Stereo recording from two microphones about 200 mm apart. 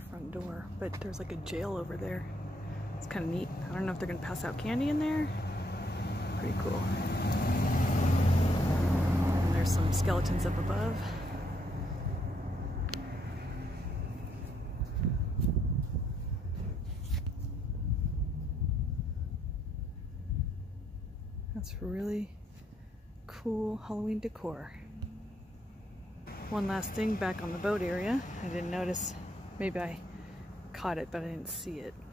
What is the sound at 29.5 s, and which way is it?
Speech, 5° right (ahead or behind).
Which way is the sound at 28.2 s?
35° left (ahead or behind).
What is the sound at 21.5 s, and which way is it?
Speech, 5° right (ahead or behind).